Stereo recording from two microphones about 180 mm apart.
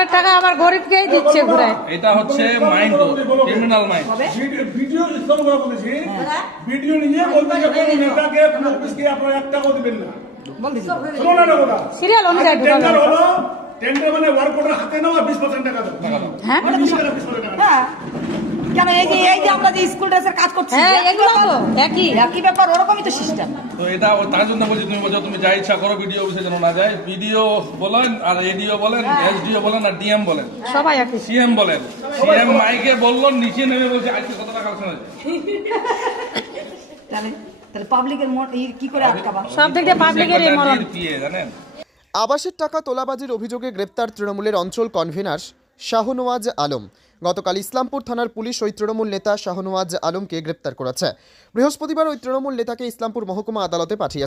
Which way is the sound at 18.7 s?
40° right (ahead or behind).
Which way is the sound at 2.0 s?
70° right (ahead or behind).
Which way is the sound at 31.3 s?
55° right (ahead or behind).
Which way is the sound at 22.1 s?
45° right (ahead or behind).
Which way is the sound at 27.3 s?
50° right (ahead or behind).